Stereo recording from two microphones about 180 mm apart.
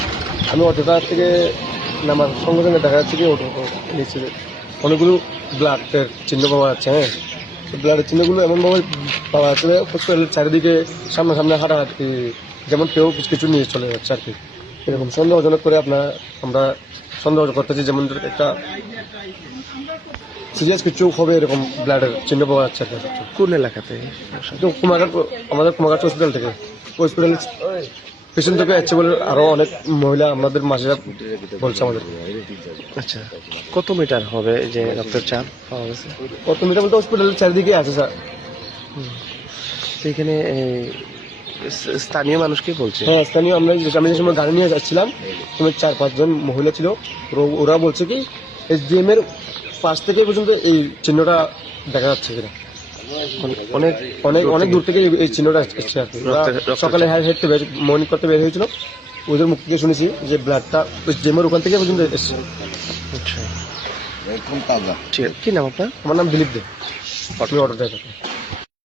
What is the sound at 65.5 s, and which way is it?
A man's voice, 10° right (ahead or behind).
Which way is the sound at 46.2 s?
35° left (ahead or behind).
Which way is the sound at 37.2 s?
35° left (ahead or behind).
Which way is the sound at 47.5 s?
20° left (ahead or behind).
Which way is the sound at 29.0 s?
25° left (ahead or behind).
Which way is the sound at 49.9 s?
35° left (ahead or behind).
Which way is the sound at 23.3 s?
15° right (ahead or behind).